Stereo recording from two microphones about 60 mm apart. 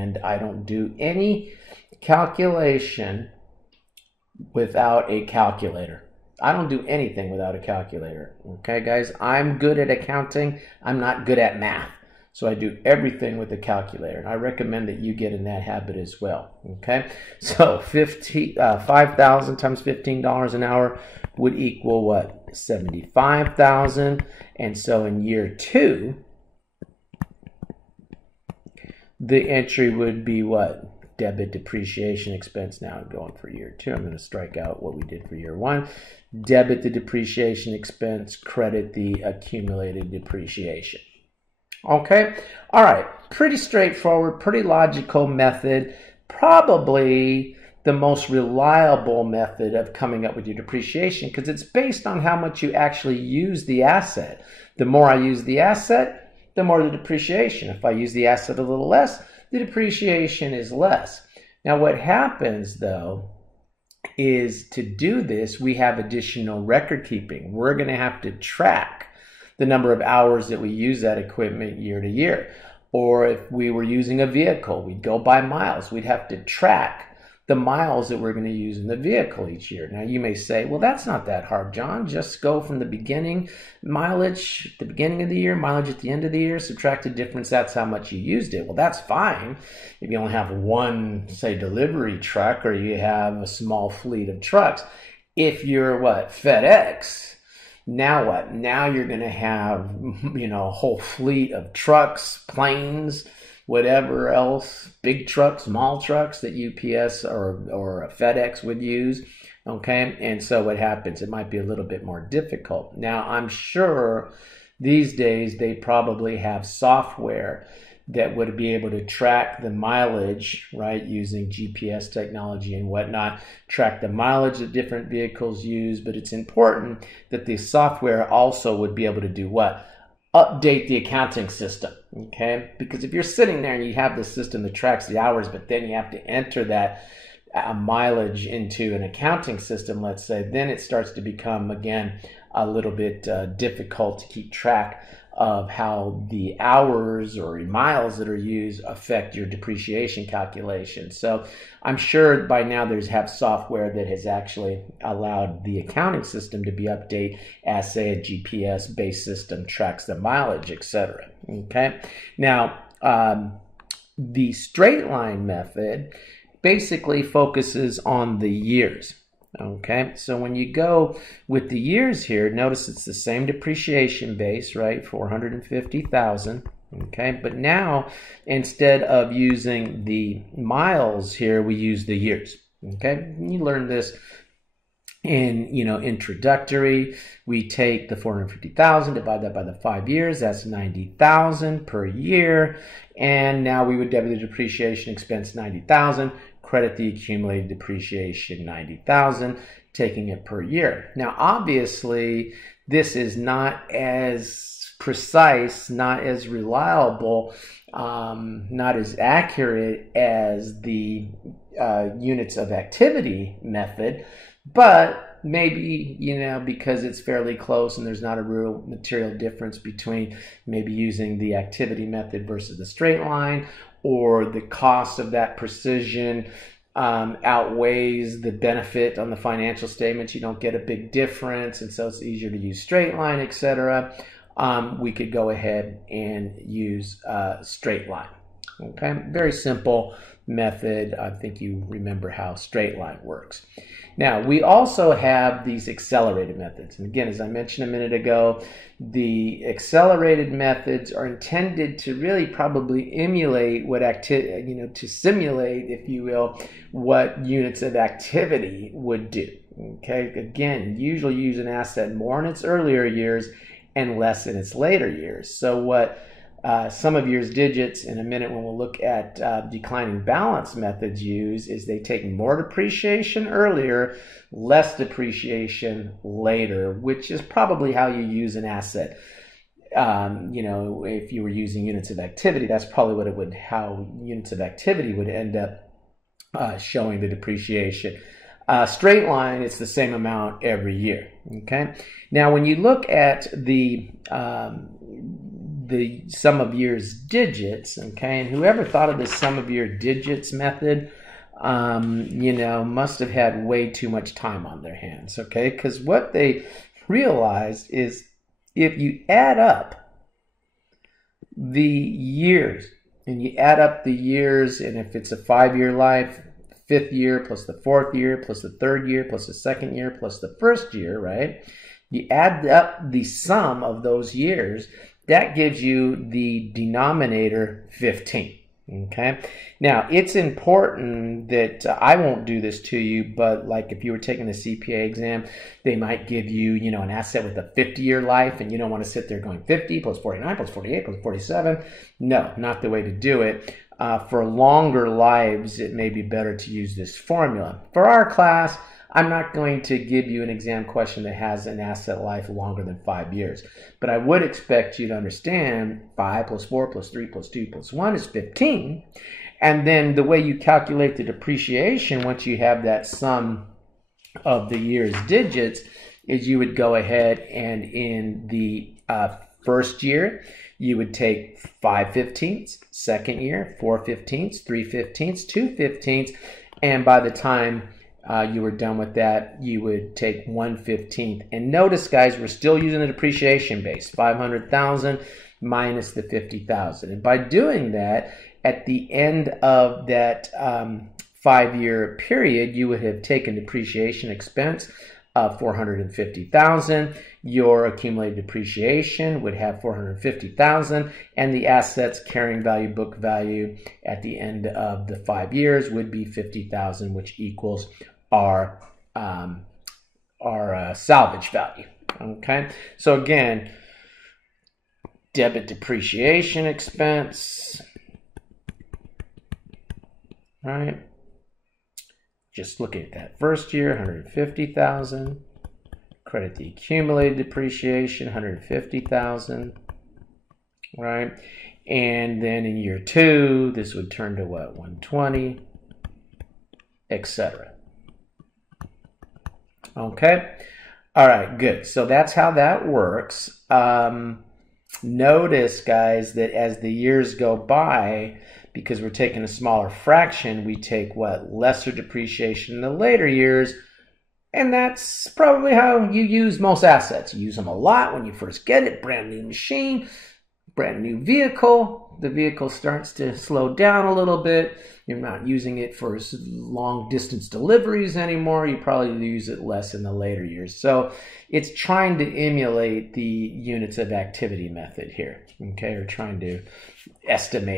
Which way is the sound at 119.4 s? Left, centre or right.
Right.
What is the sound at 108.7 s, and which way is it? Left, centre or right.
Speech, right.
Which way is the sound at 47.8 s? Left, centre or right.
Right.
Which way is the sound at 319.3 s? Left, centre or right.
Right.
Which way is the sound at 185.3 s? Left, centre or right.
Right.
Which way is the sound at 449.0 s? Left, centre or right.
Right.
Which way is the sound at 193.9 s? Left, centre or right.
Right.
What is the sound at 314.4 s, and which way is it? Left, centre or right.
Speech, right.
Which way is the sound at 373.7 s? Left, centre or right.
Right.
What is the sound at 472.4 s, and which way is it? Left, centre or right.
Speech, right.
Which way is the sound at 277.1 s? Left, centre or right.
Right.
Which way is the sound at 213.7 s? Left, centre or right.
Right.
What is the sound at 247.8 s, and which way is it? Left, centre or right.
Speech, right.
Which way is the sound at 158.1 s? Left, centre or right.
Right.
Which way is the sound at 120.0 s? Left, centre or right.
Right.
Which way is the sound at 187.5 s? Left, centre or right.
Right.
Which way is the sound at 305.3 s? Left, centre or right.
Right.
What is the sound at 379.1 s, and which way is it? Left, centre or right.
Speech, right.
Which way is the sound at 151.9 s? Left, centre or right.
Right.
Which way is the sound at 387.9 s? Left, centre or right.
Right.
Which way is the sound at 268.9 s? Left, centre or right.
Right.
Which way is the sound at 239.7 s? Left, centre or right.
Right.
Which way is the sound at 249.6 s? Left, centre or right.
Right.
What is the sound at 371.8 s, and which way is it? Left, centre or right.
Speech, right.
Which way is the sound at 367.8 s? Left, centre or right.
Right.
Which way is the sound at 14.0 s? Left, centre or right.
Right.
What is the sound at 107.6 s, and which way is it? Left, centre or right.
Speech, right.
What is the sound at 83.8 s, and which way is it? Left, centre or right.
Speech, right.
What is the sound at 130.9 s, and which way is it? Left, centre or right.
Speech, right.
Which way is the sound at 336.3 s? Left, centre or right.
Right.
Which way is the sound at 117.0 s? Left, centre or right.
Right.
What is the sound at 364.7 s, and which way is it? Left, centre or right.
Speech, right.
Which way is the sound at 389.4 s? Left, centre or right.
Right.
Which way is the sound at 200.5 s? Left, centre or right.
Centre.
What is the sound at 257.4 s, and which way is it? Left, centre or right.
Speech, right.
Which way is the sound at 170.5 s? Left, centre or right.
Right.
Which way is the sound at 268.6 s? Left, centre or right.
Right.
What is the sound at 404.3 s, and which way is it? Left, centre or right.
Speech, right.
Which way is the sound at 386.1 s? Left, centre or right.
Right.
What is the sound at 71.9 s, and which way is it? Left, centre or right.
Speech, right.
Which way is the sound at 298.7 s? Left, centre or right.
Centre.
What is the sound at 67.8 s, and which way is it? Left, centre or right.
Speech, right.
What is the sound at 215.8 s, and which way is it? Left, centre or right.
Speech, right.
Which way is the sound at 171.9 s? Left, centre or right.
Right.